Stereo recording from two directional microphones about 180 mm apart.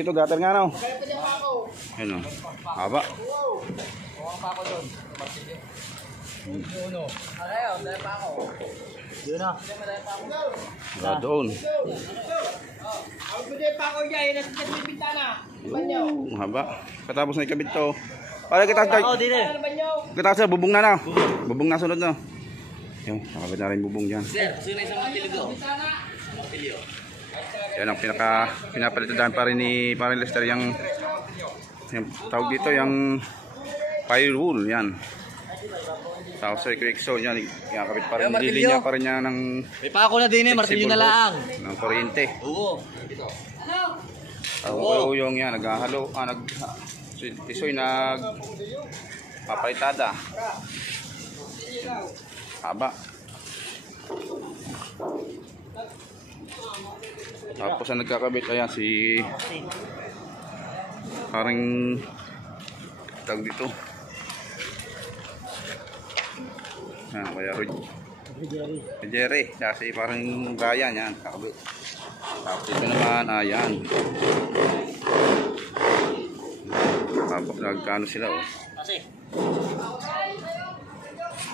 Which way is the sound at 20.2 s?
20° left (ahead or behind).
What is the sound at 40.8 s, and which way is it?
A man's voice, 35° left (ahead or behind).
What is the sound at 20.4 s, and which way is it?
A man's voice, 20° left (ahead or behind).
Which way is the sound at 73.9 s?
35° right (ahead or behind).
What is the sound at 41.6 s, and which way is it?
Speech, 10° left (ahead or behind).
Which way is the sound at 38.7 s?
5° left (ahead or behind).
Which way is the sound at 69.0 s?
10° left (ahead or behind).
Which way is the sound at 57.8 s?
20° left (ahead or behind).